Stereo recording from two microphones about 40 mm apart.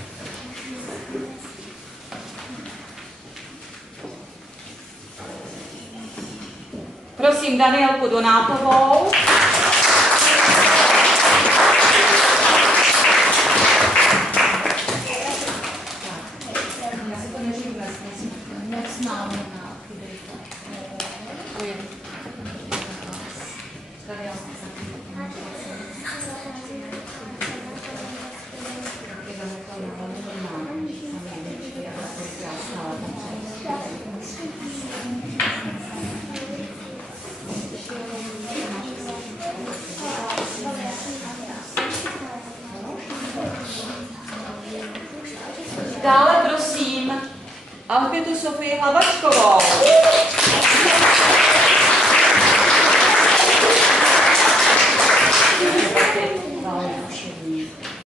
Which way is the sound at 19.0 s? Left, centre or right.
Centre.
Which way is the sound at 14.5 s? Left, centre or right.
Centre.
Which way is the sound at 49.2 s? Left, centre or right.
Right.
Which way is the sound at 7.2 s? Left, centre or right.
Centre.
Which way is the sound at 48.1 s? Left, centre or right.
Right.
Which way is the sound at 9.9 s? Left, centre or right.
Centre.